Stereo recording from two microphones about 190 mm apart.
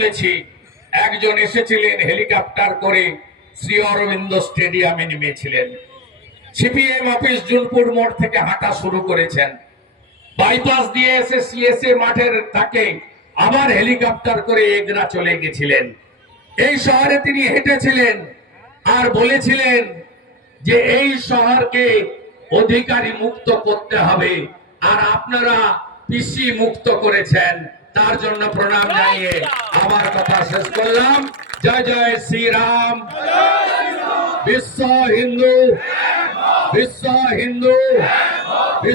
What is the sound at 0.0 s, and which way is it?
A man's voice, 60° right (ahead or behind).